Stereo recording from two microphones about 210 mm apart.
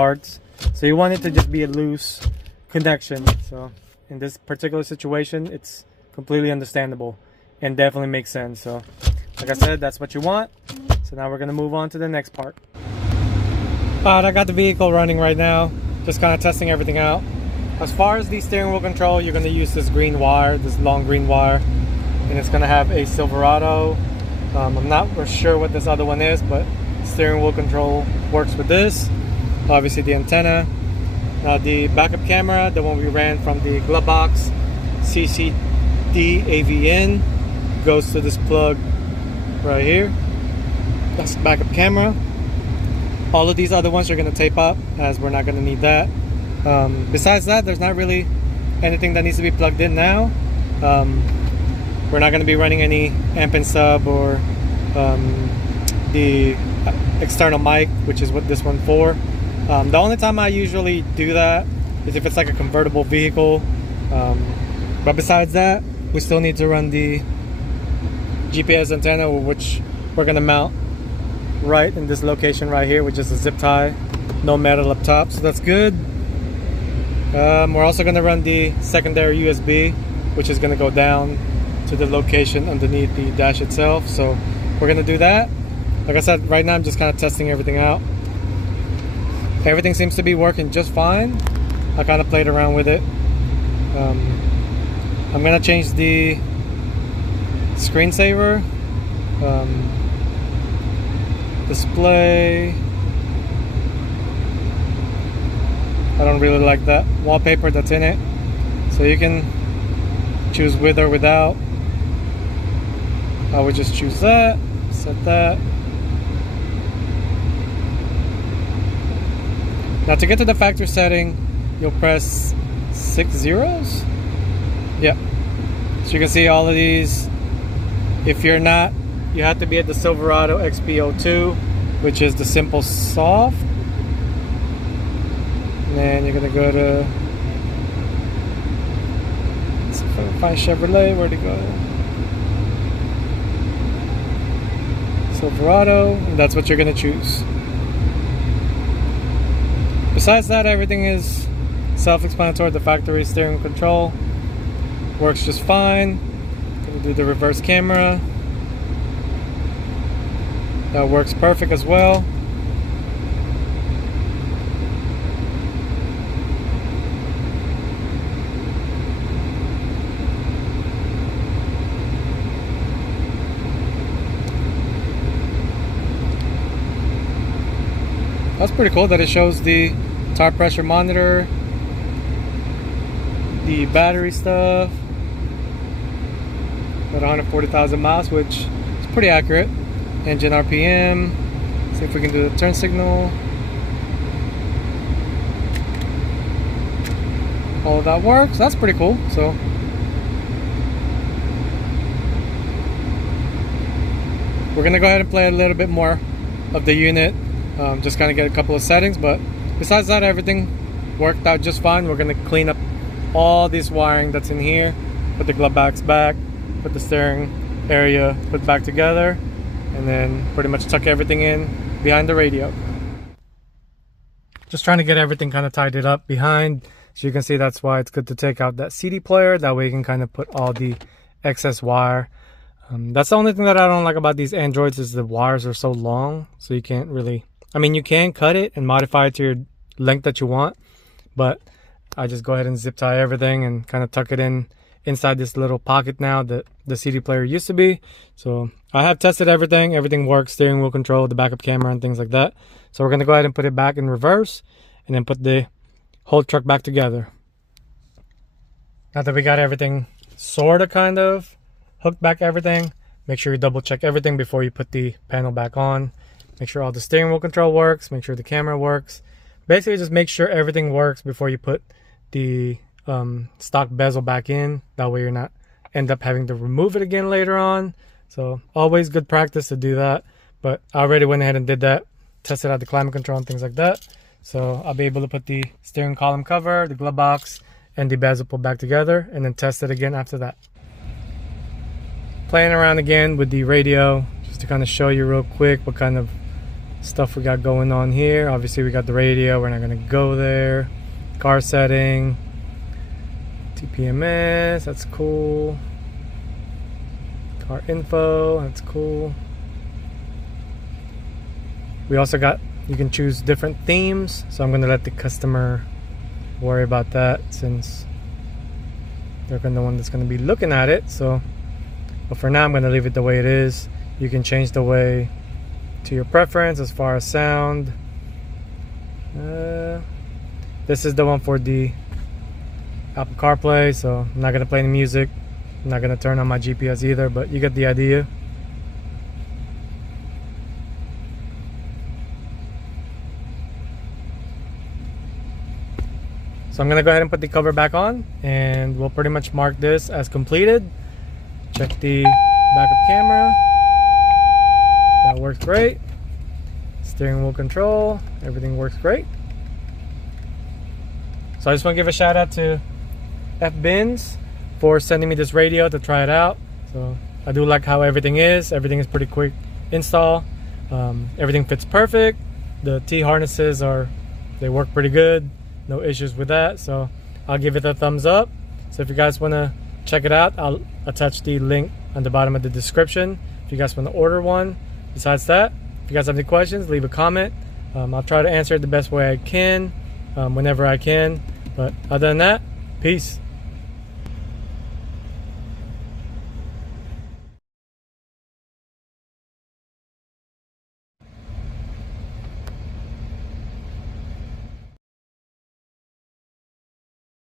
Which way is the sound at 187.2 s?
40° left (ahead or behind).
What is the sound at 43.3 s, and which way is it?
Speech, 45° left (ahead or behind).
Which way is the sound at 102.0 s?
45° left (ahead or behind).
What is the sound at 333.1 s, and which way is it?
Speech, 15° left (ahead or behind).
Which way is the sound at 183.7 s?
35° left (ahead or behind).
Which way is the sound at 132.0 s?
40° left (ahead or behind).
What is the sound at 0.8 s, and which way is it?
Speech, 10° left (ahead or behind).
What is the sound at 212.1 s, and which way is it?
Speech, 25° left (ahead or behind).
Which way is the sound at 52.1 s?
35° left (ahead or behind).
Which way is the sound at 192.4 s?
50° left (ahead or behind).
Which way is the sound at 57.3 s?
35° left (ahead or behind).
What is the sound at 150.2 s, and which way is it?
Speech, 45° left (ahead or behind).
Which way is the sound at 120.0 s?
45° left (ahead or behind).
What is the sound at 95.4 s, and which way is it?
Speech, 40° left (ahead or behind).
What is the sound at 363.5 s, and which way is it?
Speech, 10° left (ahead or behind).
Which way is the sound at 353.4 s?
10° left (ahead or behind).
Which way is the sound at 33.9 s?
10° left (ahead or behind).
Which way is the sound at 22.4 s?
5° left (ahead or behind).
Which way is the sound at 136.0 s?
40° left (ahead or behind).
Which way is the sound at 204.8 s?
45° left (ahead or behind).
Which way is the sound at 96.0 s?
40° left (ahead or behind).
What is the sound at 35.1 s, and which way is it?
Speech, 35° left (ahead or behind).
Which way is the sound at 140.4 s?
40° left (ahead or behind).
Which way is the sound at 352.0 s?
20° left (ahead or behind).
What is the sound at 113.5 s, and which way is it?
Speech, 45° left (ahead or behind).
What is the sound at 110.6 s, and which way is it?
Speech, 45° left (ahead or behind).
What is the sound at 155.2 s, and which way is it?
Speech, 40° left (ahead or behind).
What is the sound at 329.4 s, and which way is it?
Speech, 15° left (ahead or behind).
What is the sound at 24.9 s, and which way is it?
Speech, 10° left (ahead or behind).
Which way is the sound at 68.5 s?
40° left (ahead or behind).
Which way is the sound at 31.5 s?
35° left (ahead or behind).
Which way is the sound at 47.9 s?
45° left (ahead or behind).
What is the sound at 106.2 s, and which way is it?
Speech, 40° left (ahead or behind).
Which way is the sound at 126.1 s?
45° left (ahead or behind).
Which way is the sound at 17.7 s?
10° left (ahead or behind).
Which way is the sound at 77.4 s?
45° left (ahead or behind).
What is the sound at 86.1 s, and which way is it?
Speech, 35° left (ahead or behind).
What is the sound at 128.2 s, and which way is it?
Speech, 45° left (ahead or behind).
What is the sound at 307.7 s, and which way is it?
Speech, 15° left (ahead or behind).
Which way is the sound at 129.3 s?
30° left (ahead or behind).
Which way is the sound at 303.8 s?
15° left (ahead or behind).